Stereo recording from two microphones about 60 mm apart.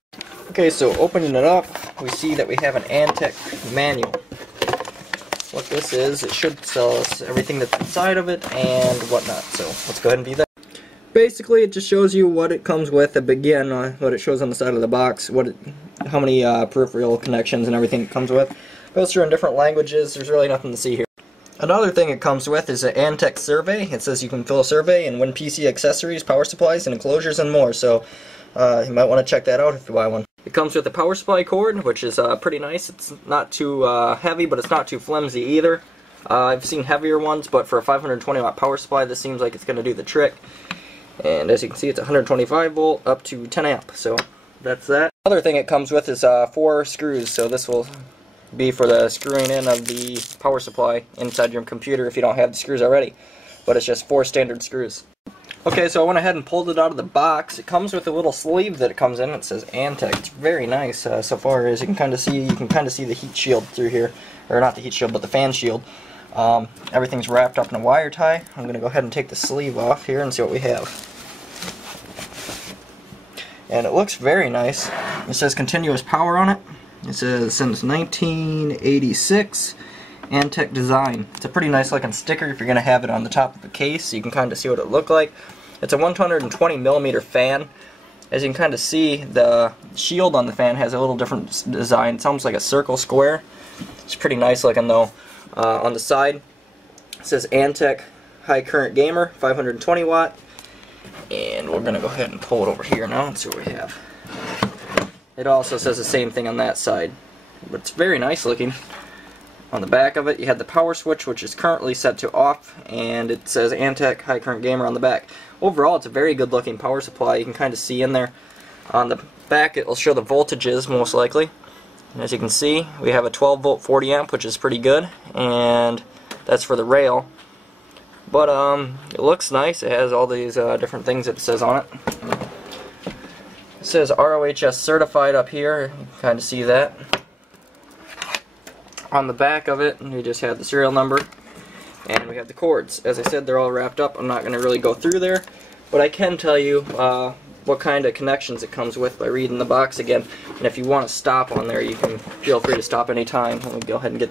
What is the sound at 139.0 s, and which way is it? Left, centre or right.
Speech, centre.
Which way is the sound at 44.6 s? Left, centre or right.
Right.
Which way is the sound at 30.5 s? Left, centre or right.
Centre.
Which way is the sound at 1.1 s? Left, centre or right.
Centre.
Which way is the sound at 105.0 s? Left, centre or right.
Centre.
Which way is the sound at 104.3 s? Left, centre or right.
Centre.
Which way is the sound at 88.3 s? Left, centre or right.
Centre.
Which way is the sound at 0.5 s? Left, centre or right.
Centre.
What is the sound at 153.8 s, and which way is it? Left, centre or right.
Speech, right.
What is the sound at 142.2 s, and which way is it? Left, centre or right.
Speech, centre.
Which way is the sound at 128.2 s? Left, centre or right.
Centre.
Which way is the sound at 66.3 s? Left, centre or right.
Centre.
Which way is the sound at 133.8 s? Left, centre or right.
Centre.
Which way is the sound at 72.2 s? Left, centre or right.
Centre.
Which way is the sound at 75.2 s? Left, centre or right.
Centre.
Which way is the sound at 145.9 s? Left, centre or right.
Right.